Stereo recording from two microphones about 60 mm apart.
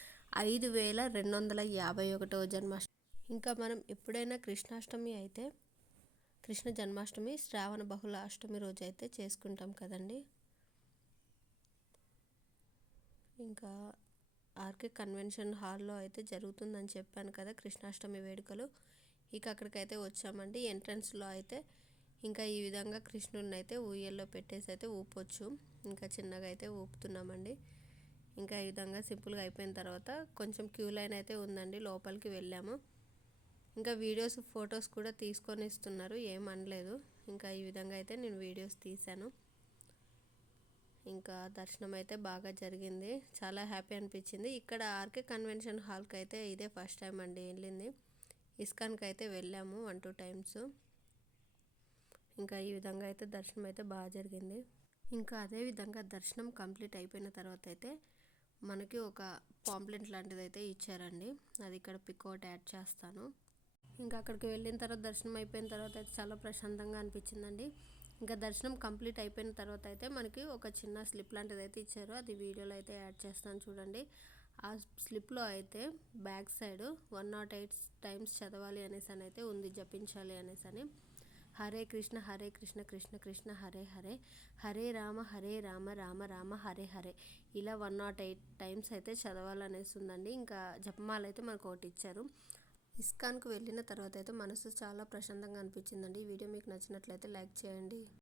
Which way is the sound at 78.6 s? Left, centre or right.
Right.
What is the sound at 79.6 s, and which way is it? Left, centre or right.
A woman's voice, right.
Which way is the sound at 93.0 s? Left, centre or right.
Right.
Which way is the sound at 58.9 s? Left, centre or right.
Centre.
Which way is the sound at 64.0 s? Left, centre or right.
Right.